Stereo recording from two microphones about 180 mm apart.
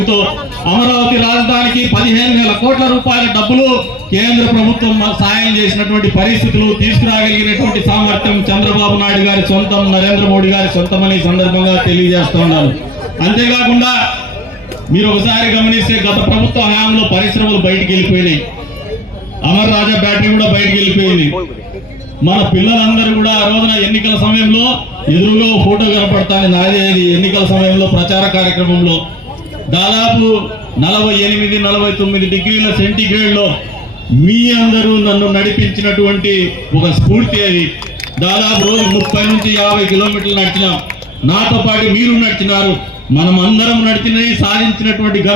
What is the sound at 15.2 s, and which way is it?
A man's voice, 50° left (ahead or behind).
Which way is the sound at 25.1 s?
55° left (ahead or behind).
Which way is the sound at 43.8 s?
60° left (ahead or behind).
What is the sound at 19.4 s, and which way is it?
A man's voice, 50° left (ahead or behind).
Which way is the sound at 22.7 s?
55° left (ahead or behind).